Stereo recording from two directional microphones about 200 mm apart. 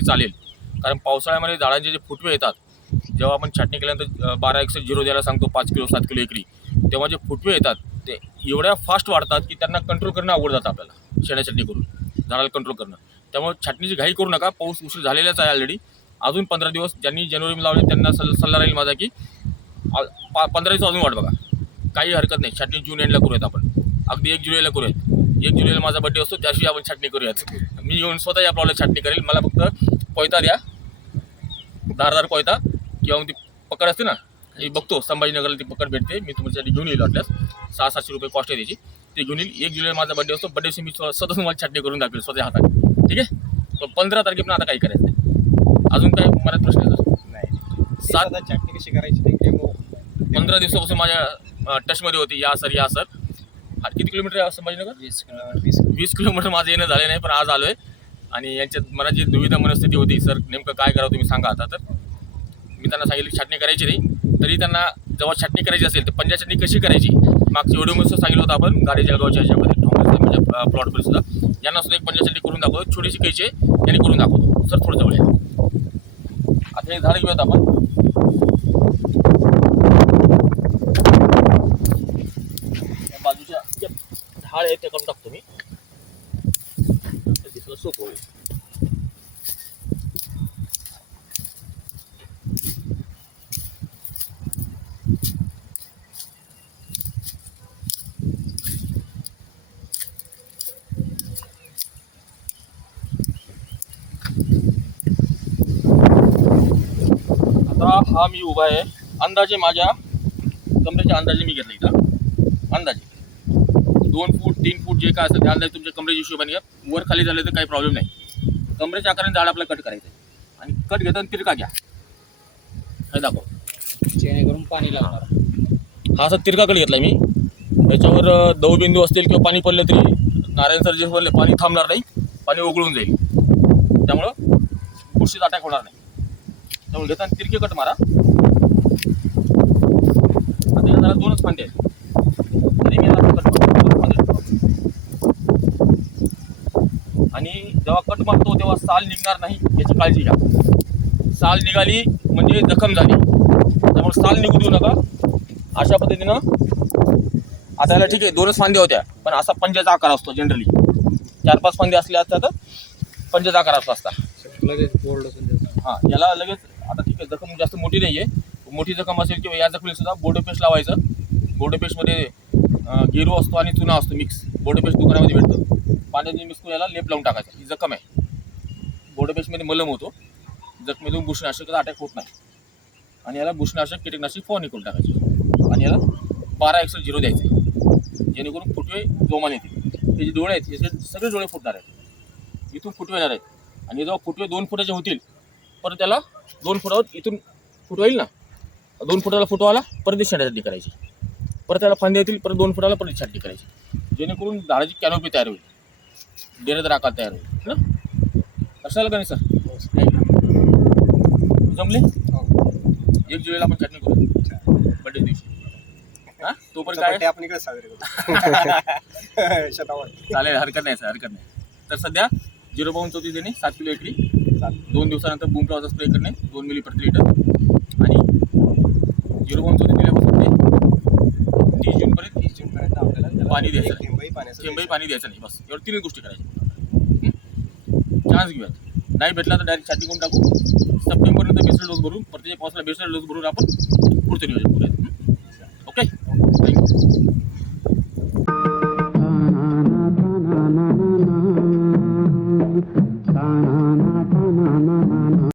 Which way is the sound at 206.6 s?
5° left (ahead or behind).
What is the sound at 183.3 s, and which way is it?
Speech, 5° left (ahead or behind).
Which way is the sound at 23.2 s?
10° left (ahead or behind).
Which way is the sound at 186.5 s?
5° left (ahead or behind).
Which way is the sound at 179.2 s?
5° left (ahead or behind).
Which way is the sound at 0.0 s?
5° left (ahead or behind).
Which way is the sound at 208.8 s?
Centre (ahead or behind).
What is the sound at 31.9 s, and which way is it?
A man's voice, 5° left (ahead or behind).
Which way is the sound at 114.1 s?
Centre (ahead or behind).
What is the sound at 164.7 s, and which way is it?
Speech, 55° left (ahead or behind).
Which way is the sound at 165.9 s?
Centre (ahead or behind).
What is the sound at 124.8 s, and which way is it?
Speech, 25° left (ahead or behind).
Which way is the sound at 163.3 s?
10° left (ahead or behind).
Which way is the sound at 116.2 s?
Centre (ahead or behind).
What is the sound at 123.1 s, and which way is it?
Speech, 5° left (ahead or behind).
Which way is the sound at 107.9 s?
5° left (ahead or behind).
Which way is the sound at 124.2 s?
40° left (ahead or behind).